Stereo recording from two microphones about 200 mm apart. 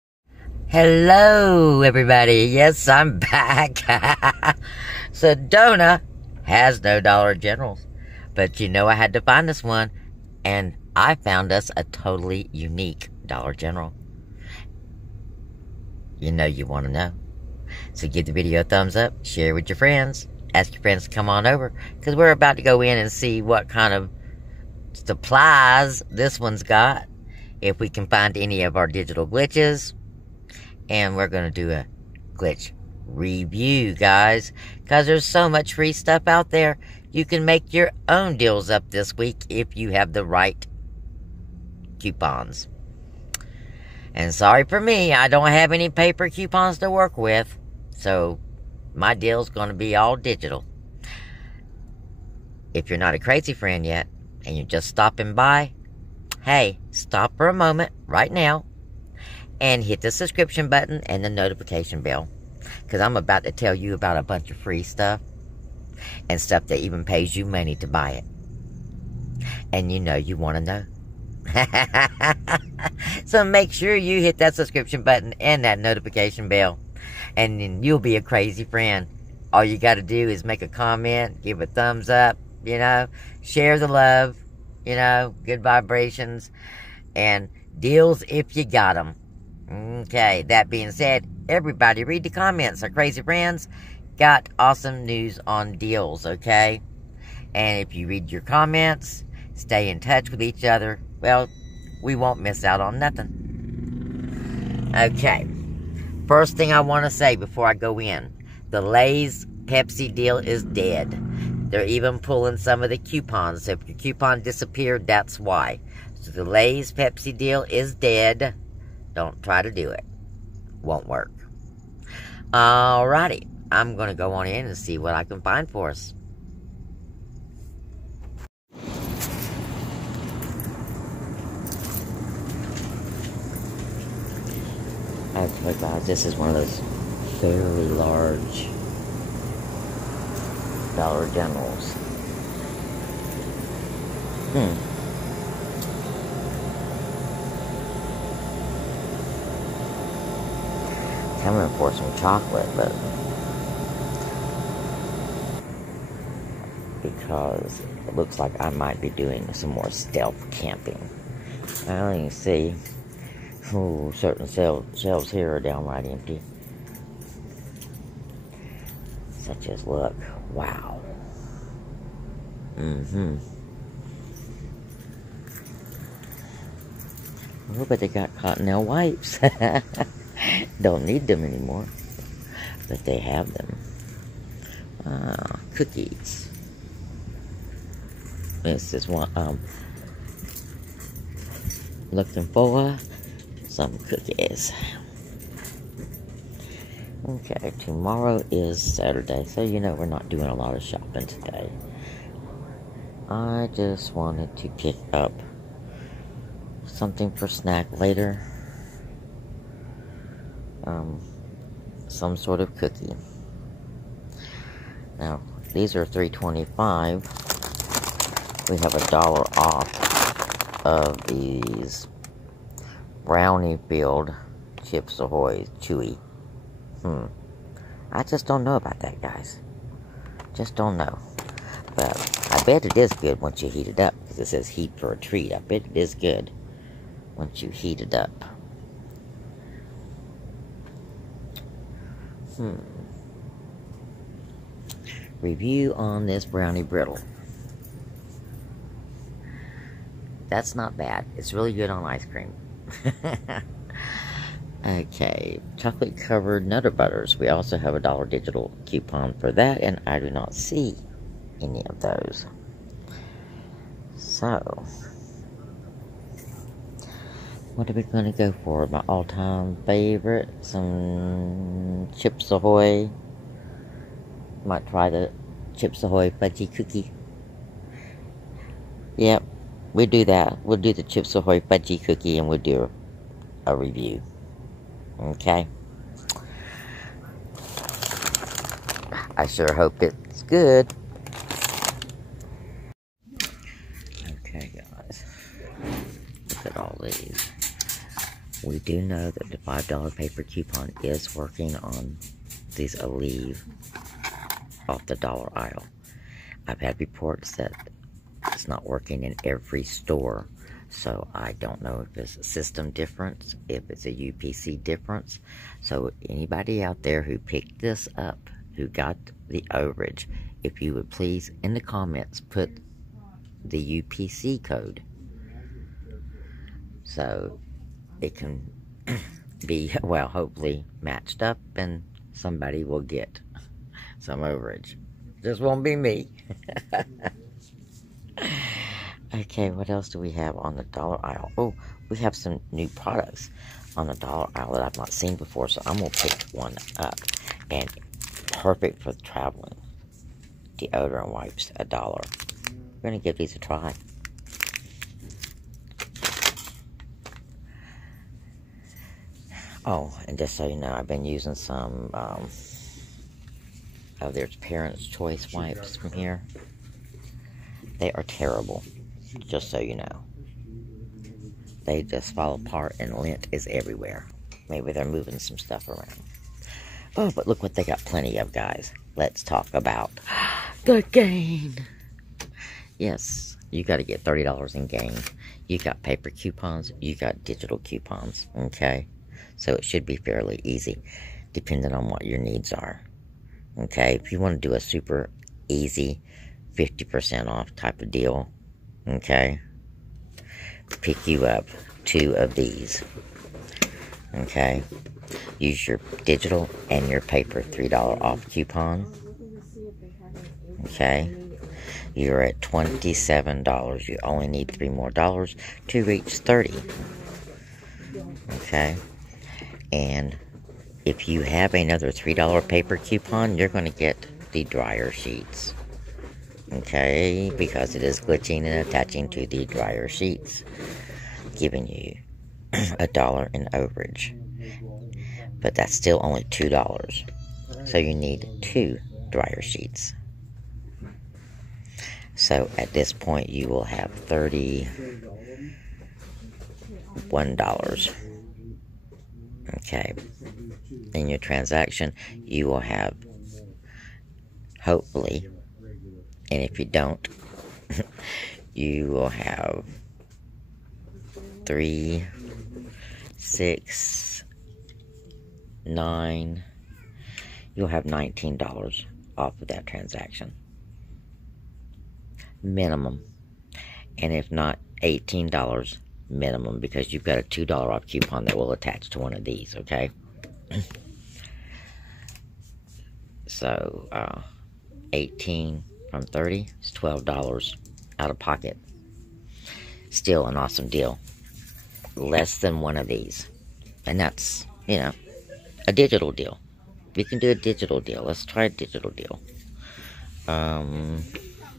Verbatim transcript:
Hello, everybody. Yes, I'm back. Sedona has no Dollar Generals. But you know I had to find us one. And I found us a totally unique Dollar General. You know you want to know. So give the video a thumbs up. Share with your friends. Ask your friends to come on over. Because we're about to go in and see what kind of supplies this one's got. If we can find any of our digital glitches. And we're going to do a glitch review, guys. Because there's so much free stuff out there. You can make your own deals up this week if you have the right coupons. And sorry for me, I don't have any paper coupons to work with. So, my deal's going to be all digital. If you're not a crazy friend yet, and you're just stopping by, hey, stop for a moment right now. And hit the subscription button and the notification bell. Because I'm about to tell you about a bunch of free stuff. And stuff that even pays you money to buy it. And you know you want to know. So make sure you hit that subscription button and that notification bell. And then you'll be a crazy friend. All you got to do is make a comment. Give a thumbs up. You know. Share the love. You know. Good vibrations. And deals if you got them. Okay, that being said, everybody read the comments. Our crazy friends got awesome news on deals, okay? And if you read your comments, stay in touch with each other, well, we won't miss out on nothing. Okay, first thing I want to say before I go in, the Lay's Pepsi deal is dead. They're even pulling some of the coupons. So if your coupon disappeared, that's why. So the Lay's Pepsi deal is dead. Don't try to do it. Won't work. Alrighty. I'm going to go on in and see what I can find for us. Okay, guys. This is one of those fairly large Dollar Generals. Hmm. Coming for some chocolate, but because it looks like I might be doing some more stealth camping. I don't even see. Oh, certain shelves here are downright empty. Such as look, wow. Mm-hmm. Oh, but they got Cottonelle wipes. Don't need them anymore, but they have them. Ah, cookies. This is one. Um, looking for some cookies. Okay, tomorrow is Saturday, so you know we're not doing a lot of shopping today. I just wanted to pick up something for snack later. Um, some sort of cookie. Now, these are three twenty-five. We have a dollar off of these Brownie Field Chips Ahoy Chewy. Hmm. I just don't know about that, guys. Just don't know. But I bet it is good once you heat it up. Because it says heat for a treat. I bet it is good once you heat it up. Hmm. Review on this brownie brittle. That's not bad. It's really good on ice cream. Okay. Chocolate covered Nutter Butters. We also have a dollar digital coupon for that, and I do not see any of those. So, what are we going to go for? My all-time favorite, some Chips Ahoy. Might try the Chips Ahoy Fudgy Cookie. Yep, we'll do that. We'll do the Chips Ahoy Fudgy Cookie and we'll do a, a review. Okay? I sure hope it's good. Okay, guys. Look at all these. We do know that the five dollar paper coupon is working on these Aleve off the dollar aisle. I've had reports that it's not working in every store, so I don't know if it's a system difference, if it's a U P C difference. So anybody out there who picked this up, who got the overage, if you would please in the comments put the U P C code so it can be, well, hopefully matched up and somebody will get some overage. This won't be me. Okay, what else do we have on the dollar aisle? Oh, we have some new products on the dollar aisle that I've not seen before, so I'm going to pick one up. And perfect for traveling. Deodorant wipes, a dollar. We're going to give these a try. Oh, and just so you know, I've been using some, um, oh, there's Parents' Choice wipes from here. They are terrible, just so you know. They just fall apart and lint is everywhere. Maybe they're moving some stuff around. Oh, but look what they got plenty of, guys. Let's talk about the Gain. Yes, you got to get thirty dollars in Gain. You got paper coupons, you got digital coupons, okay? So it should be fairly easy, depending on what your needs are. Okay, if you want to do a super easy fifty percent off type of deal, okay, pick you up two of these, okay? Use your digital and your paper three dollar off coupon, okay? You're at twenty-seven dollars. You only need three more dollars to reach thirty dollars, okay? And if you have another three dollar paper coupon, you're going to get the dryer sheets, okay? Because it is glitching and attaching to the dryer sheets, giving you a dollar in overage. But that's still only two dollars. So you need two dryer sheets. So at this point, you will have thirty-one dollars. Okay. In your transaction, you will have, hopefully, and if you don't, you will have three, six, nine, you'll have nineteen dollars off of that transaction. Minimum. And if not, eighteen dollars minimum, because you've got a two dollar off coupon that will attach to one of these, okay? So, uh, eighteen from thirty is twelve dollars out of pocket. Still an awesome deal. Less than one of these. And that's, you know, a digital deal. We can do a digital deal. Let's try a digital deal. Um...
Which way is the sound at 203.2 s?
15° left (ahead or behind).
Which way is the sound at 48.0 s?
Centre (ahead or behind).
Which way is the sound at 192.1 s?
35° left (ahead or behind).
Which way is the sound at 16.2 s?
Centre (ahead or behind).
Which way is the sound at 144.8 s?
Centre (ahead or behind).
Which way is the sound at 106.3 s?
Centre (ahead or behind).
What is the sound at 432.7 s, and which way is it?
Speech, centre (ahead or behind).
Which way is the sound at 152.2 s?
15° left (ahead or behind).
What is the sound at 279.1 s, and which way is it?
A man's voice, 25° left (ahead or behind).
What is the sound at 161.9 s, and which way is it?
Speech, centre (ahead or behind).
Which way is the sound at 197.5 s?
10° left (ahead or behind).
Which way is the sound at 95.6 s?
10° left (ahead or behind).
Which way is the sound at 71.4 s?
5° left (ahead or behind).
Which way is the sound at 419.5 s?
10° left (ahead or behind).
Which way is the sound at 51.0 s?
Centre (ahead or behind).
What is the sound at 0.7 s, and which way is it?
Speech, centre (ahead or behind).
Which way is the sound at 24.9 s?
Centre (ahead or behind).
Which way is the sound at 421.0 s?
5° right (ahead or behind).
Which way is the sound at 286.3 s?
15° left (ahead or behind).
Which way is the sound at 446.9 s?
5° right (ahead or behind).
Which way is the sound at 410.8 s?
Centre (ahead or behind).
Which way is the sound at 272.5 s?
20° left (ahead or behind).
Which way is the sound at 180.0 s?
10° left (ahead or behind).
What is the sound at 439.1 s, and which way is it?
Speech, centre (ahead or behind).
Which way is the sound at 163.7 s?
10° left (ahead or behind).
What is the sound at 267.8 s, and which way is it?
Speech, 30° left (ahead or behind).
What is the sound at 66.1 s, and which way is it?
Speech, 10° left (ahead or behind).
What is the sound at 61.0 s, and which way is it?
Speech, 20° left (ahead or behind).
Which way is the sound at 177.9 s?
15° left (ahead or behind).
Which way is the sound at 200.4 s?
35° left (ahead or behind).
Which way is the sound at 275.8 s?
35° left (ahead or behind).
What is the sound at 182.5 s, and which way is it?
Speech, 20° left (ahead or behind).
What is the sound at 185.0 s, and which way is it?
Speech, 40° left (ahead or behind).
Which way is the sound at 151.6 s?
Centre (ahead or behind).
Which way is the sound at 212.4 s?
20° left (ahead or behind).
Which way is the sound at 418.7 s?
Centre (ahead or behind).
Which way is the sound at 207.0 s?
15° left (ahead or behind).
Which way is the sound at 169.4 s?
10° left (ahead or behind).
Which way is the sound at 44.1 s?
Centre (ahead or behind).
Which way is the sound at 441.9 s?
Centre (ahead or behind).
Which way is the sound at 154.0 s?
Centre (ahead or behind).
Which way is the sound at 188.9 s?
30° left (ahead or behind).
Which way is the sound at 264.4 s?
5° left (ahead or behind).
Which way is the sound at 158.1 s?
10° left (ahead or behind).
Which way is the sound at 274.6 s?
15° left (ahead or behind).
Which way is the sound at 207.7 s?
30° left (ahead or behind).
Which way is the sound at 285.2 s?
25° left (ahead or behind).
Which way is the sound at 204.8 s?
35° left (ahead or behind).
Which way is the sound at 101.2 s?
20° left (ahead or behind).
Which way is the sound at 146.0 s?
Centre (ahead or behind).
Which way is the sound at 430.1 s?
Centre (ahead or behind).